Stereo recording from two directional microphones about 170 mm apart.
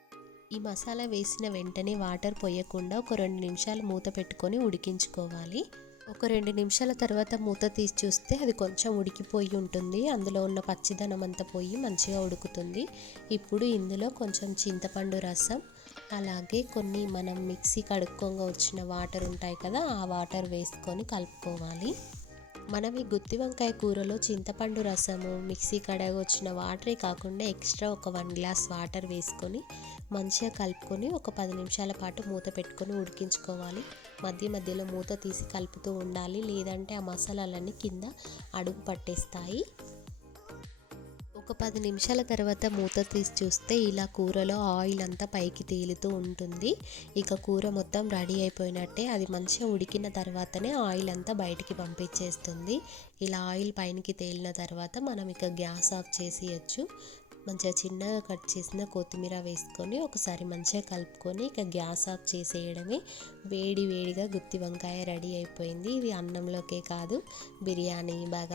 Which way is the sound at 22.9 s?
40° left (ahead or behind).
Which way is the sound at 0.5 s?
45° left (ahead or behind).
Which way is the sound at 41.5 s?
65° left (ahead or behind).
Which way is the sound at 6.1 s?
60° left (ahead or behind).